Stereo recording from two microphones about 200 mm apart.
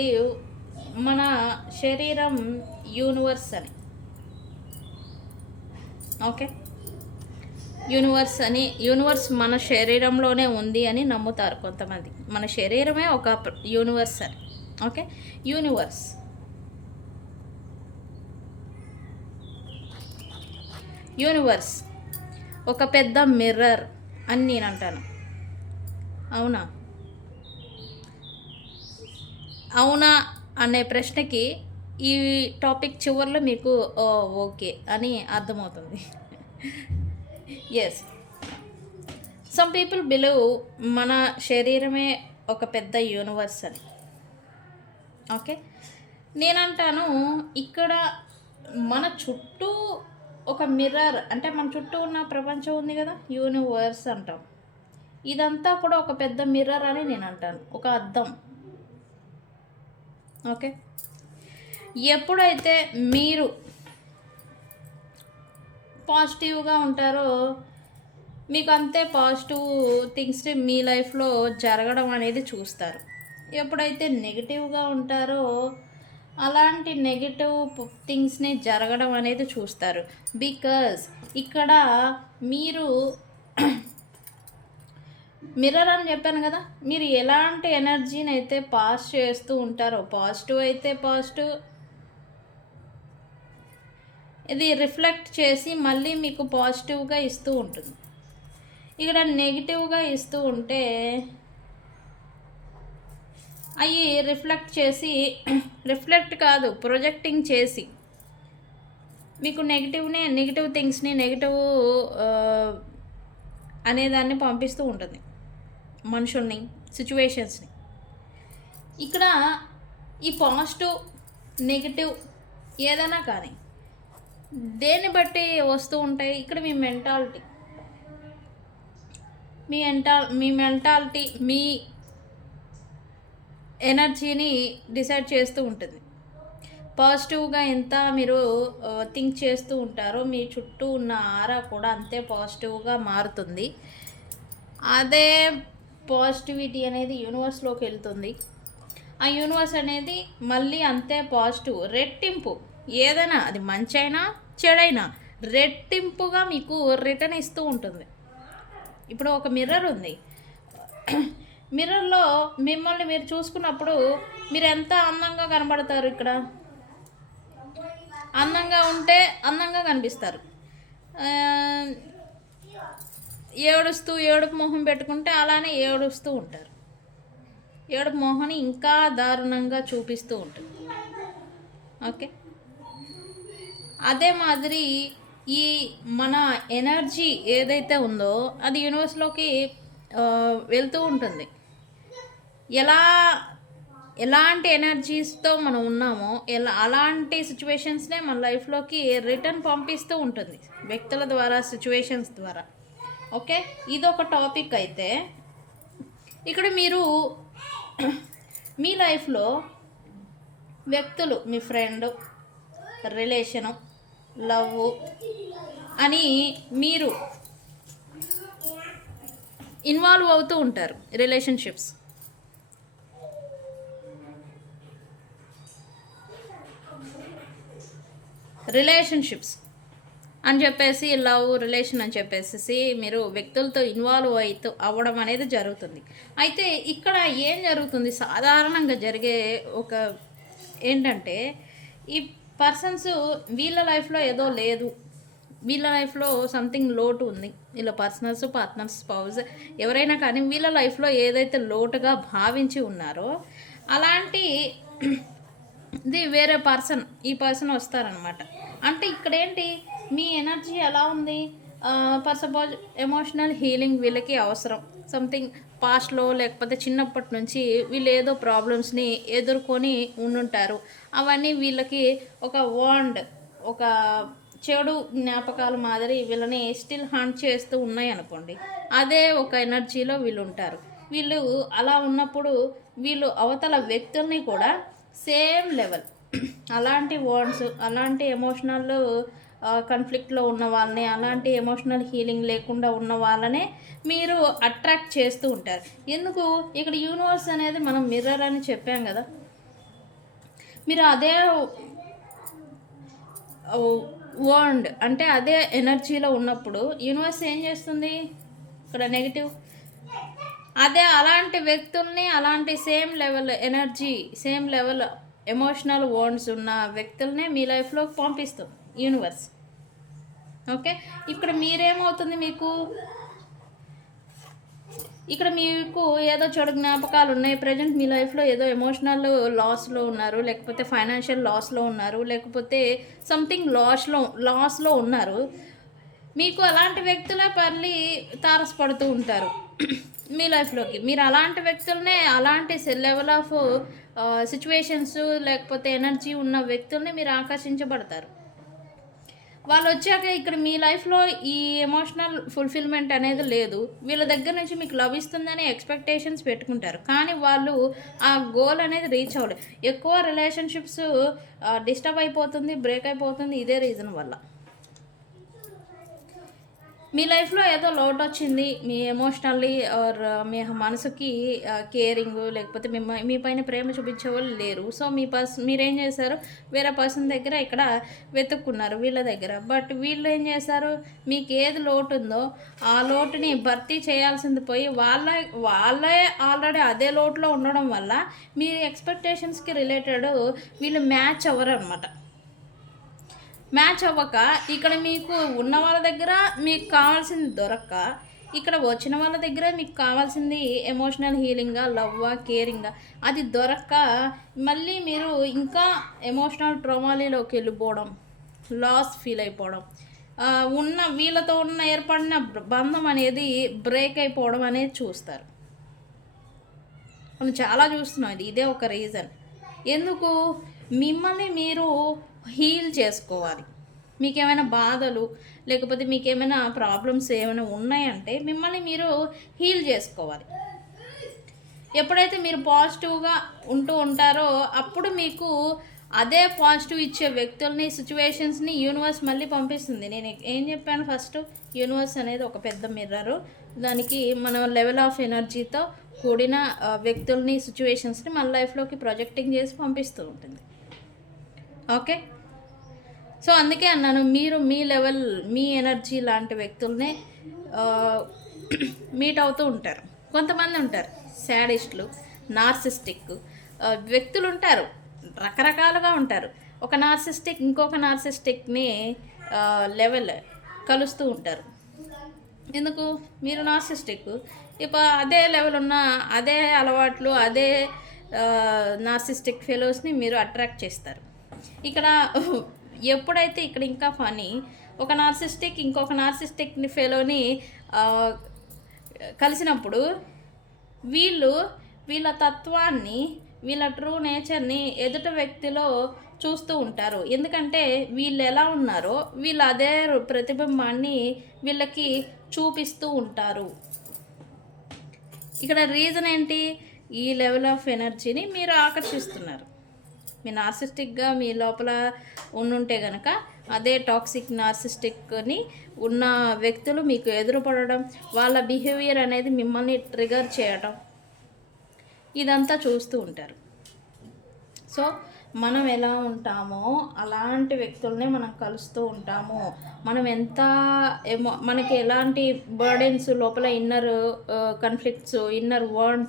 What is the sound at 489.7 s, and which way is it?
A woman's voice, 50° left (ahead or behind).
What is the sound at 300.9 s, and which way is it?
A woman's voice, 45° left (ahead or behind).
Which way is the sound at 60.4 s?
50° left (ahead or behind).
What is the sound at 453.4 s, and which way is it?
A woman's voice, 50° left (ahead or behind).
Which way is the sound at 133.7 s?
50° left (ahead or behind).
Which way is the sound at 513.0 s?
50° left (ahead or behind).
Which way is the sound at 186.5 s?
50° left (ahead or behind).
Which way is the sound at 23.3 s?
45° left (ahead or behind).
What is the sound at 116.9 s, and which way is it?
A woman's voice, 50° left (ahead or behind).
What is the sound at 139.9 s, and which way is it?
A woman's voice, 50° left (ahead or behind).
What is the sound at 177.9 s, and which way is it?
A woman's voice, 45° left (ahead or behind).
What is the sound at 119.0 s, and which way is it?
A woman's voice, 50° left (ahead or behind).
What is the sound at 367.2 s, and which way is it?
A woman's voice, 50° left (ahead or behind).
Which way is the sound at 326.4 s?
45° left (ahead or behind).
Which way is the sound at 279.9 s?
50° left (ahead or behind).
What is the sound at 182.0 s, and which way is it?
A woman's voice, 45° left (ahead or behind).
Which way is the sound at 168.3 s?
45° left (ahead or behind).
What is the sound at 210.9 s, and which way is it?
A woman's voice, 45° left (ahead or behind).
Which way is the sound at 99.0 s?
45° left (ahead or behind).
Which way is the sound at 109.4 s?
50° left (ahead or behind).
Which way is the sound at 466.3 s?
50° left (ahead or behind).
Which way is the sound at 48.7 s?
50° left (ahead or behind).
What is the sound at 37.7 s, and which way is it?
A woman's voice, 50° left (ahead or behind).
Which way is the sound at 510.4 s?
50° left (ahead or behind).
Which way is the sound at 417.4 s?
50° left (ahead or behind).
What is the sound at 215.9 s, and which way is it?
A woman's voice, 50° left (ahead or behind).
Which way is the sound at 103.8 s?
45° left (ahead or behind).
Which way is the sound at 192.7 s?
50° left (ahead or behind).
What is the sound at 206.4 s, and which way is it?
A woman's voice, 50° left (ahead or behind).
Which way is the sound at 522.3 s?
50° left (ahead or behind).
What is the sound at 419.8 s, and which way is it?
A woman's voice, 50° left (ahead or behind).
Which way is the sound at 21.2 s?
50° left (ahead or behind).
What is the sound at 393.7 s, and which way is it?
A woman's voice, 50° left (ahead or behind).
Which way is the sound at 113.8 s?
50° left (ahead or behind).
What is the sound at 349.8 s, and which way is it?
A woman's voice, 50° left (ahead or behind).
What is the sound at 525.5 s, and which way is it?
A woman's voice, 50° left (ahead or behind).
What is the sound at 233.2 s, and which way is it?
A woman's voice, 50° left (ahead or behind).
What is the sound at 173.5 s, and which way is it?
A woman's voice, 45° left (ahead or behind).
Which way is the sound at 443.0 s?
50° left (ahead or behind).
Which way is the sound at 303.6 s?
55° left (ahead or behind).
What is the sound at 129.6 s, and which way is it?
A woman's voice, 50° left (ahead or behind).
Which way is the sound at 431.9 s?
50° left (ahead or behind).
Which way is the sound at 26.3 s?
50° left (ahead or behind).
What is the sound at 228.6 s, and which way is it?
A woman's voice, 45° left (ahead or behind).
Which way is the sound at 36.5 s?
45° left (ahead or behind).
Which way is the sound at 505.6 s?
55° left (ahead or behind).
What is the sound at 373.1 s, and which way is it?
A woman's voice, 50° left (ahead or behind).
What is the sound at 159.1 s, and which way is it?
A woman's voice, 50° left (ahead or behind).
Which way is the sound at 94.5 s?
50° left (ahead or behind).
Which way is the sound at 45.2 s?
50° left (ahead or behind).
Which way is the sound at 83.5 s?
55° left (ahead or behind).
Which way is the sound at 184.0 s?
45° left (ahead or behind).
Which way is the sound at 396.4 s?
50° left (ahead or behind).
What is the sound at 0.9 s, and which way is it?
A woman's voice, 50° left (ahead or behind).